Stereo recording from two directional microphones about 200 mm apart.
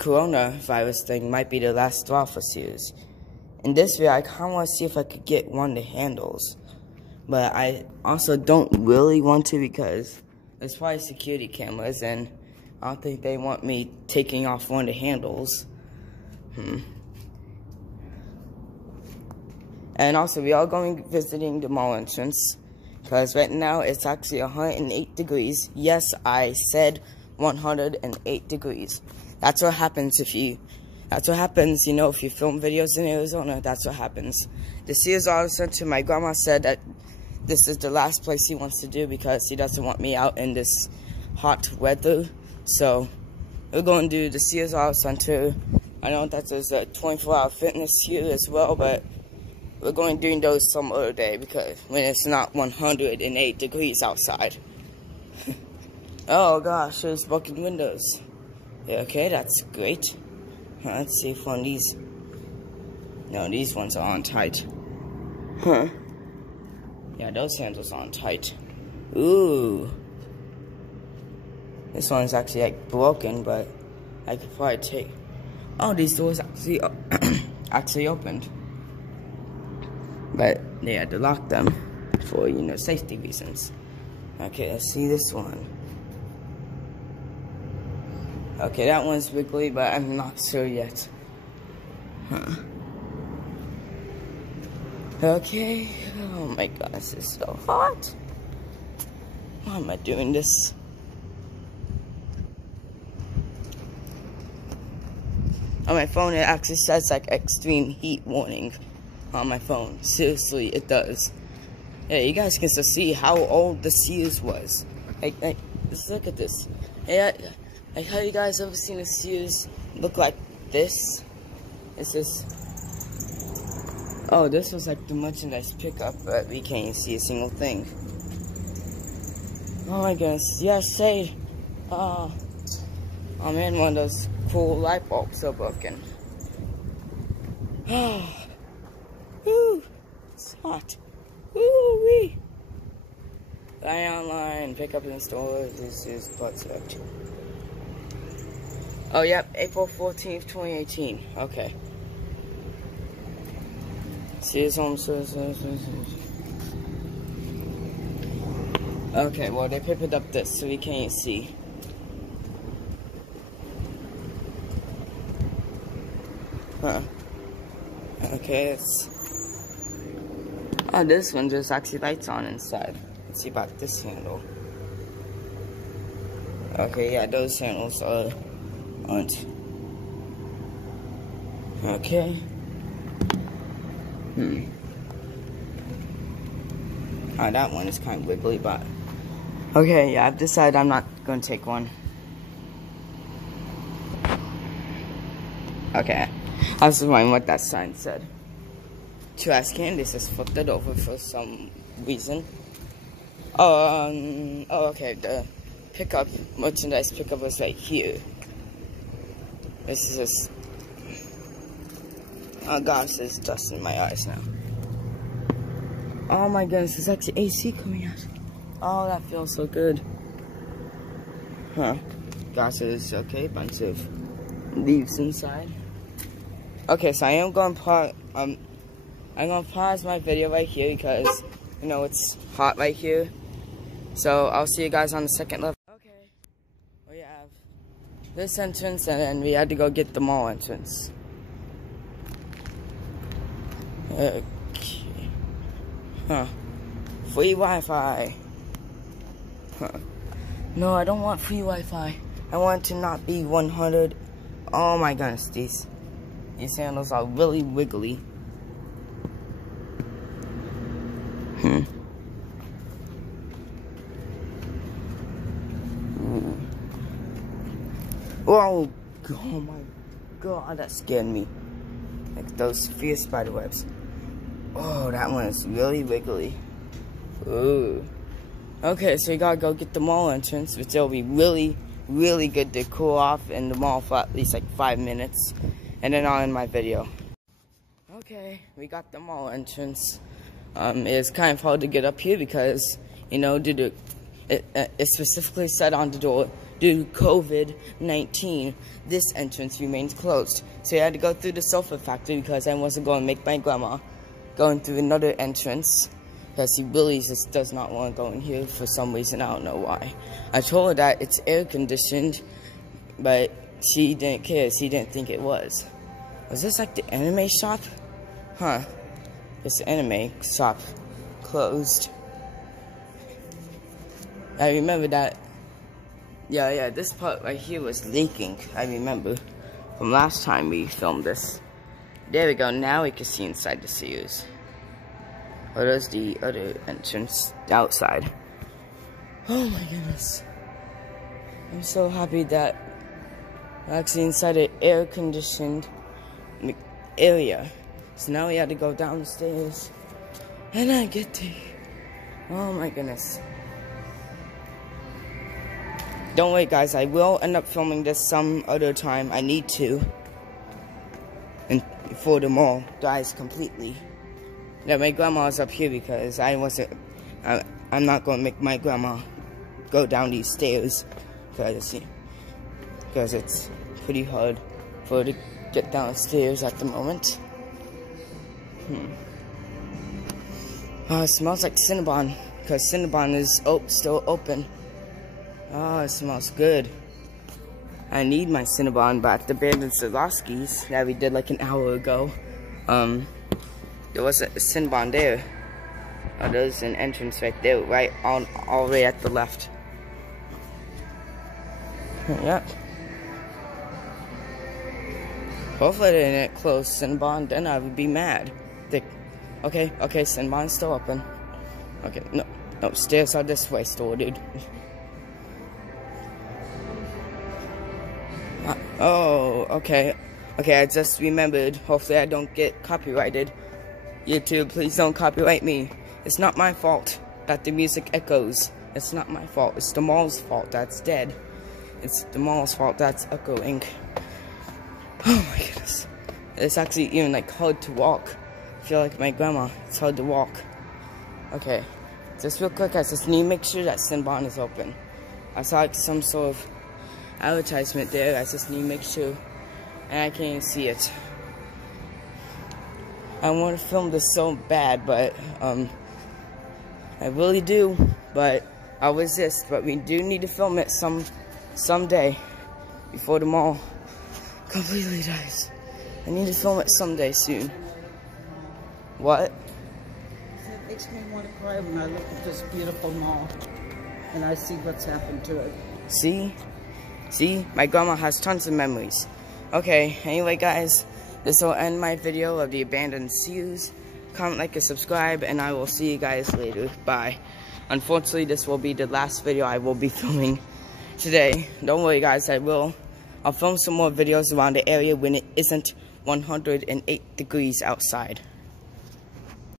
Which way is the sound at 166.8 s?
25° left (ahead or behind).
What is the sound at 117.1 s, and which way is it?
Speech, 20° left (ahead or behind).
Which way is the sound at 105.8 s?
15° left (ahead or behind).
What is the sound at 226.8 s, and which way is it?
Speech, 25° left (ahead or behind).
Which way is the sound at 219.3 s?
35° left (ahead or behind).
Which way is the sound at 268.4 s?
15° left (ahead or behind).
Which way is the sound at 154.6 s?
35° left (ahead or behind).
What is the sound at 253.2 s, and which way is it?
Speech, 25° left (ahead or behind).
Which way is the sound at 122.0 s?
20° left (ahead or behind).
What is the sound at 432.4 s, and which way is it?
Speech, 50° left (ahead or behind).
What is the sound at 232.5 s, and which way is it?
Speech, centre (ahead or behind).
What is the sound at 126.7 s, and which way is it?
Speech, 40° left (ahead or behind).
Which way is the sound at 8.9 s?
50° left (ahead or behind).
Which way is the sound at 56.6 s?
10° left (ahead or behind).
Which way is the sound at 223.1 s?
40° left (ahead or behind).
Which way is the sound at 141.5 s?
35° left (ahead or behind).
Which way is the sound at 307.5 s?
40° left (ahead or behind).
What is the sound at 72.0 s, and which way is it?
Speech, 30° left (ahead or behind).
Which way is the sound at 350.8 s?
45° left (ahead or behind).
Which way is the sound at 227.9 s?
35° left (ahead or behind).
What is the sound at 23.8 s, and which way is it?
Speech, 20° left (ahead or behind).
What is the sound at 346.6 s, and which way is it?
Speech, 40° left (ahead or behind).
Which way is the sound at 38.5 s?
30° left (ahead or behind).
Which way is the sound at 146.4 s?
45° left (ahead or behind).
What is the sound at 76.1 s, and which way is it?
Speech, 40° left (ahead or behind).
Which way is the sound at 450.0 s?
25° left (ahead or behind).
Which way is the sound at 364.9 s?
35° left (ahead or behind).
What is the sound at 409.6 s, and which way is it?
Speech, 35° left (ahead or behind).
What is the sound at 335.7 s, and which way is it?
Speech, 15° right (ahead or behind).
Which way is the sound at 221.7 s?
30° left (ahead or behind).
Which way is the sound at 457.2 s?
30° left (ahead or behind).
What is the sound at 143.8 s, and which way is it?
Speech, 30° left (ahead or behind).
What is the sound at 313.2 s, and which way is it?
Speech, 25° left (ahead or behind).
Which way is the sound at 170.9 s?
50° left (ahead or behind).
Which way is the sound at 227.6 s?
20° left (ahead or behind).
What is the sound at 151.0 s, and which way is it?
Speech, 30° left (ahead or behind).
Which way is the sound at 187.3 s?
35° left (ahead or behind).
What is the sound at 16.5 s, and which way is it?
Speech, 25° left (ahead or behind).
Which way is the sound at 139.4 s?
35° left (ahead or behind).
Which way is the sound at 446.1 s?
35° left (ahead or behind).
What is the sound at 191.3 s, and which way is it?
Speech, 15° left (ahead or behind).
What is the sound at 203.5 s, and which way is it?
Speech, 30° left (ahead or behind).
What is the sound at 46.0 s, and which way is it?
Speech, 35° left (ahead or behind).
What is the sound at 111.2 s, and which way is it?
Speech, 90° left.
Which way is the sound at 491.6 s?
25° left (ahead or behind).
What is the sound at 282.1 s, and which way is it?
Speech, 10° left (ahead or behind).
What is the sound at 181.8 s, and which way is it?
Speech, 30° left (ahead or behind).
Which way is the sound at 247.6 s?
25° left (ahead or behind).